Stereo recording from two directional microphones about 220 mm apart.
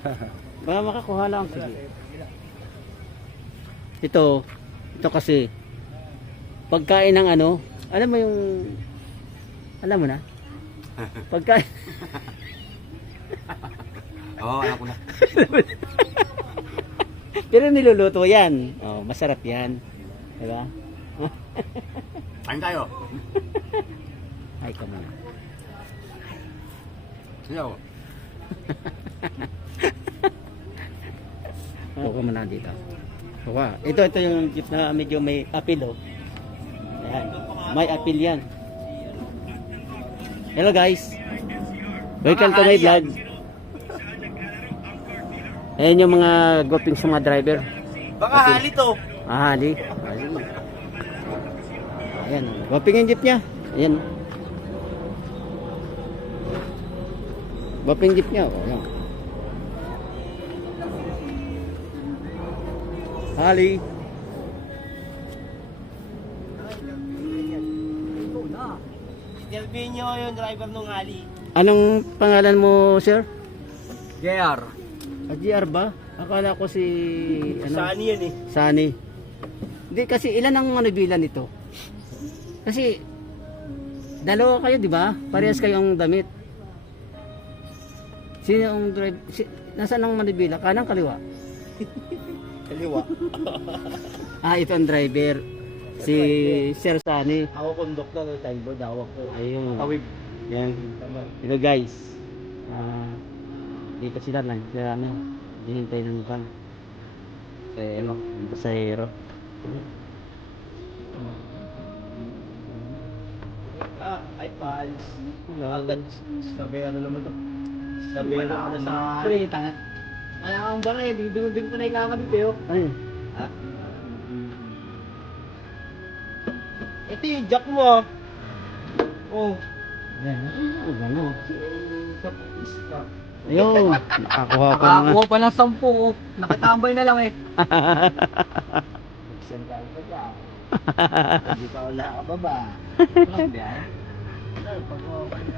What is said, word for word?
Baka makakuha lang. Sige. Ito, ito kasi pagkain ng ano, alam mo yung, alam mo na? Pagkain. Oo, oh, alam ko na. Pero niluluto yan. Oh, masarap yan. Diba? Kain tayo. Ay, ka muna. Siyaw. Huwag ka muna dito. Wow. Ito, ito yung jeep na medyo may apil, oh. Ayan. May apil yan. Hello guys. Welcome to my vlog. Ayan yung mga goping sa mga driver. Baka apil. Hali to. Ah, hali. Ayan. Goping yung jeep niya. Ayan. Goping jeep niya. Oh, ayan. Hali. Interview nyo yung driver ng hali. Anong pangalan mo, sir? J R. Ah, J R ba? Akala ko si ano? Sunny yan eh. Sunny. Hindi kasi ilan ang ano bilan nito? Kasi dalawa kayo, di ba? Parehas kayong damit. Sino ang drive? Si, nasaan ang manibila? Kanang kaliwa? Kaliwa. Ah, ito ang driver. Si Sir Sunny. Ako konduktor ng time hawak ko. Ayun. Awib. Yan. Ito guys. Ah, uh, dito sila lang. Sila ano. Hinintay ng van. Pasahero. Pasahero. Ah, ay pals. Agad. Sabi ano naman to? Sabi ano ano sa Prita. Ay, ang bangay, dito-dito ko na ikangan dito. Ay. Ah. Ito yung jack mo. Oh. Ayan. Oh, gano. Ayun. Nakakuha pa naman. Nakakuha pa ng sampu. Nakatambay na lang eh. Buksan ka pa dyan. Hindi pa wala ka ba ba? Walang biyan.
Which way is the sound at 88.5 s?
50° left (ahead or behind).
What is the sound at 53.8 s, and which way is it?
A man's voice, 25° left (ahead or behind).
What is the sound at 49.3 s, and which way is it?
Speech, 10° left (ahead or behind).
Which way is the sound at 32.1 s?
50° left (ahead or behind).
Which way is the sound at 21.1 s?
30° left (ahead or behind).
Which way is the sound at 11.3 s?
50° left (ahead or behind).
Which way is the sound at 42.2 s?
40° left (ahead or behind).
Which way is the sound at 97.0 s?
30° left (ahead or behind).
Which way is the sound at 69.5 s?
Centre (ahead or behind).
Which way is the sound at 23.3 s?
35° left (ahead or behind).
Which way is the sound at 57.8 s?
40° left (ahead or behind).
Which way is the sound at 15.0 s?
50° left (ahead or behind).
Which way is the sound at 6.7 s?
45° left (ahead or behind).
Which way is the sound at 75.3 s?
35° left (ahead or behind).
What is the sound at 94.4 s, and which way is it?
Speech, 40° left (ahead or behind).